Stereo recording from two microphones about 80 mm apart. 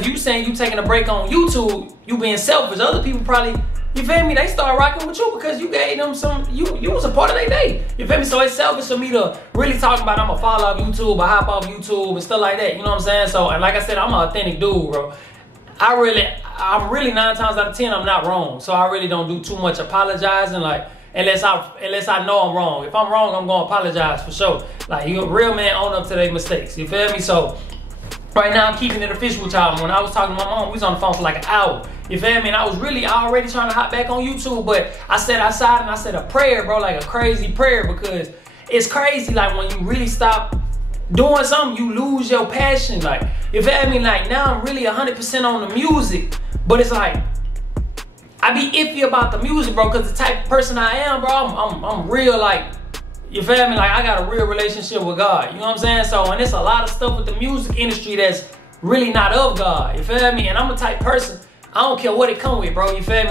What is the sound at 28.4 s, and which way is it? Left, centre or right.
Speech, centre.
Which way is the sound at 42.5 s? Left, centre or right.
Centre.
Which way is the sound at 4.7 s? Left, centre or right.
Centre.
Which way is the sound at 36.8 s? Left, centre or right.
Centre.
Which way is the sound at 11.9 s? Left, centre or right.
Centre.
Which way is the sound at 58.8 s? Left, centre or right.
Centre.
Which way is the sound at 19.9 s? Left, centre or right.
Centre.